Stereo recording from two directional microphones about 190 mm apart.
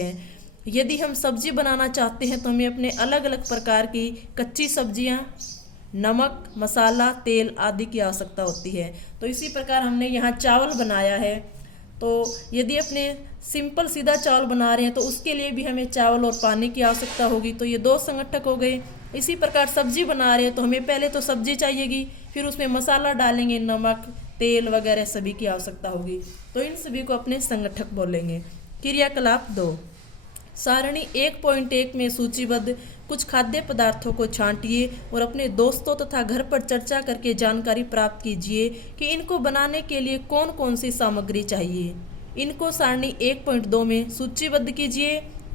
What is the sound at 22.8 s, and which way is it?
A woman's voice, 45° left (ahead or behind).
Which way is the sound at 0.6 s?
45° left (ahead or behind).